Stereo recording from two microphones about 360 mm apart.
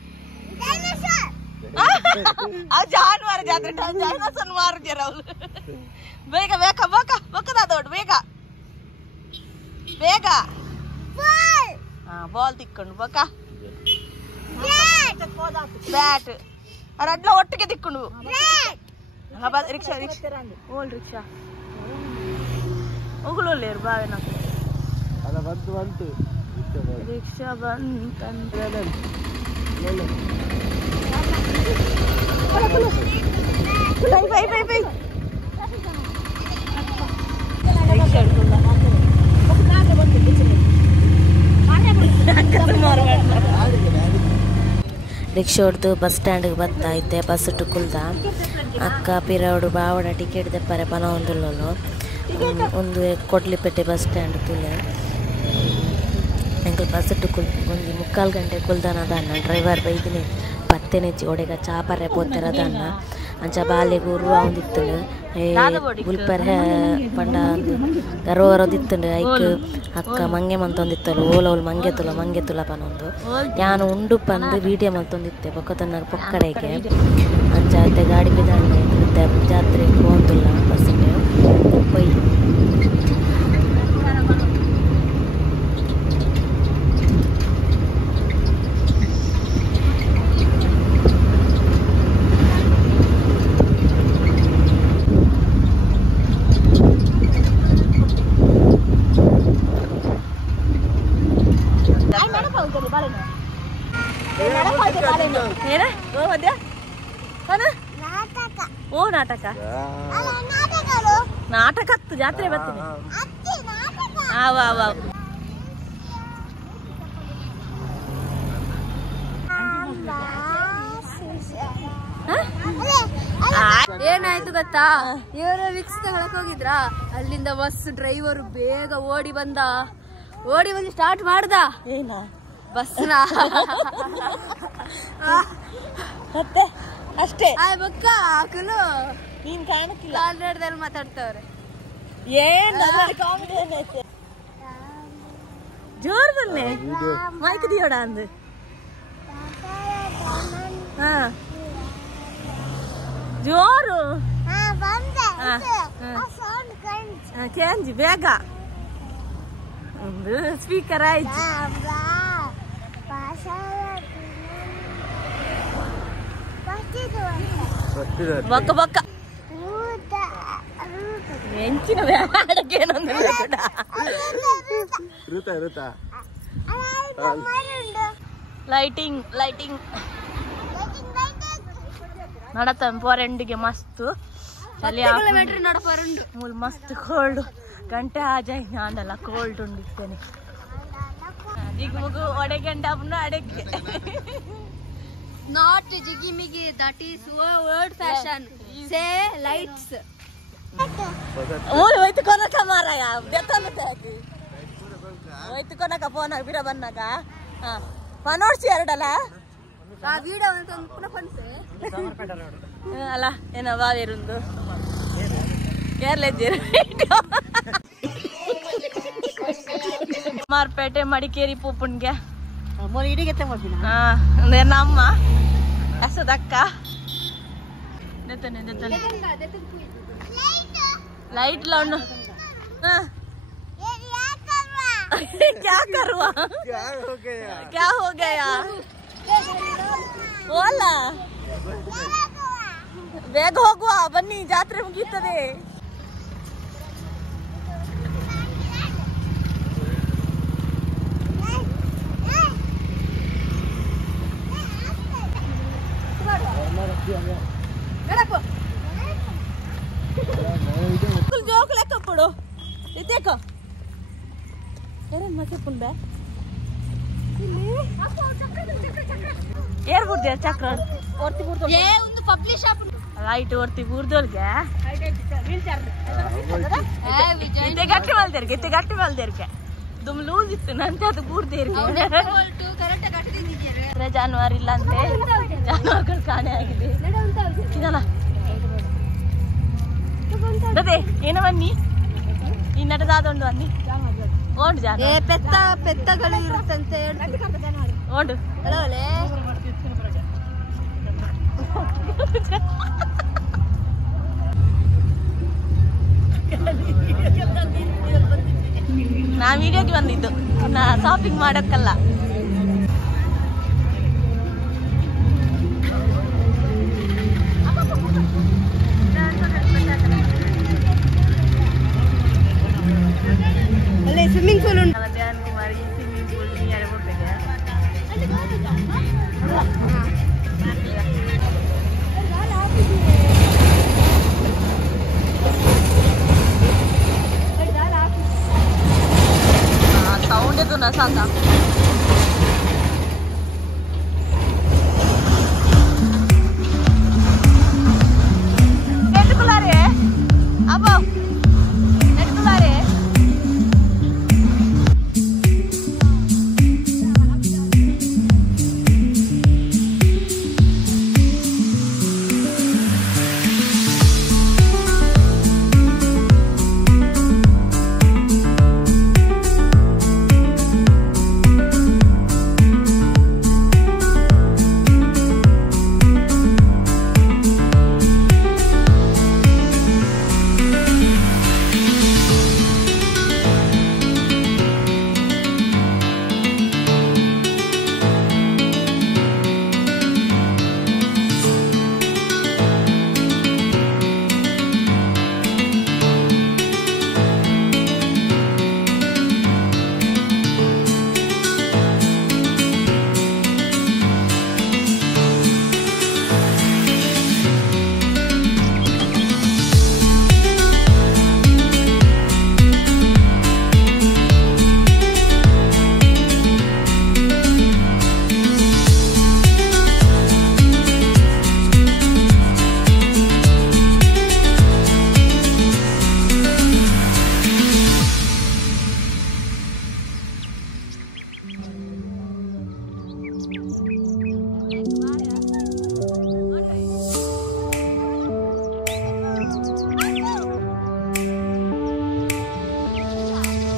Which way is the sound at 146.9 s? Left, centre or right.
Centre.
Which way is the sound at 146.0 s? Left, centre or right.
Centre.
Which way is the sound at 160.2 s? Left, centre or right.
Centre.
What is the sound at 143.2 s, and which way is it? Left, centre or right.
Speech, centre.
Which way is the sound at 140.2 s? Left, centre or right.
Centre.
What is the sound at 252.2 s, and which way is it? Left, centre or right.
Vehicle, right.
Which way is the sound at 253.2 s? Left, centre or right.
Centre.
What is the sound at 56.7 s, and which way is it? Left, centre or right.
Speech, centre.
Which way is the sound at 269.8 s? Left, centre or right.
Centre.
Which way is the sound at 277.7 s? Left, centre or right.
Centre.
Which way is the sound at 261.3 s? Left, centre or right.
Centre.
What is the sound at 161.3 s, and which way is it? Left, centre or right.
A child's voice, centre.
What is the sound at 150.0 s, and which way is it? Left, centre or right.
Vehicle, centre.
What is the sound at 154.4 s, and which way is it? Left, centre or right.
A child's voice, centre.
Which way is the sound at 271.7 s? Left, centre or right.
Centre.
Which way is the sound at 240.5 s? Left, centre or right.
Centre.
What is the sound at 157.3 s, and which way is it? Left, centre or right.
Speech, centre.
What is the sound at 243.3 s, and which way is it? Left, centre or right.
Speech, centre.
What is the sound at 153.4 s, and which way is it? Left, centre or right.
Speech, centre.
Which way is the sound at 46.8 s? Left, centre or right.
Centre.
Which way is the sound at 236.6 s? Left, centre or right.
Centre.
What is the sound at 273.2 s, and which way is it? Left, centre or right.
Speech, centre.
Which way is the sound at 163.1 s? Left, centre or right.
Centre.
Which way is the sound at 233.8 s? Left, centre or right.
Centre.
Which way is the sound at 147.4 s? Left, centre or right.
Centre.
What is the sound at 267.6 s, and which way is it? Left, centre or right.
Speech, centre.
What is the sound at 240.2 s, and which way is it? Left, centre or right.
Speech, centre.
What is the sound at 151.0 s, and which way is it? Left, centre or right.
Speech, centre.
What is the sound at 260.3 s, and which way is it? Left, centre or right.
Speech, centre.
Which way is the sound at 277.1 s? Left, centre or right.
Centre.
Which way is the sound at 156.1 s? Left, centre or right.
Centre.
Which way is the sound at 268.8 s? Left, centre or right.
Left.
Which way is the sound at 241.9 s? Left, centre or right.
Centre.